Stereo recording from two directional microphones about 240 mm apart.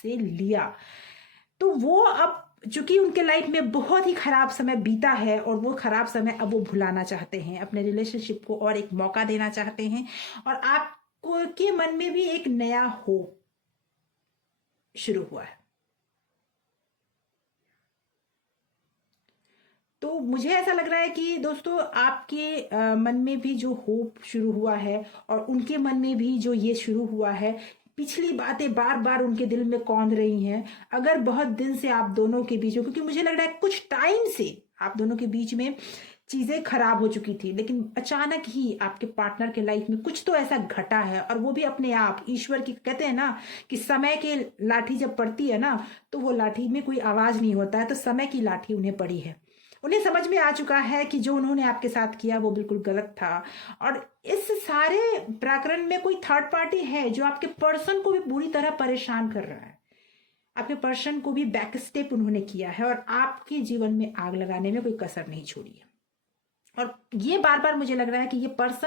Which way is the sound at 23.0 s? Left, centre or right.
Left.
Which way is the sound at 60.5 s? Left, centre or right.
Left.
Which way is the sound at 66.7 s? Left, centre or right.
Left.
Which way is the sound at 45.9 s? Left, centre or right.
Left.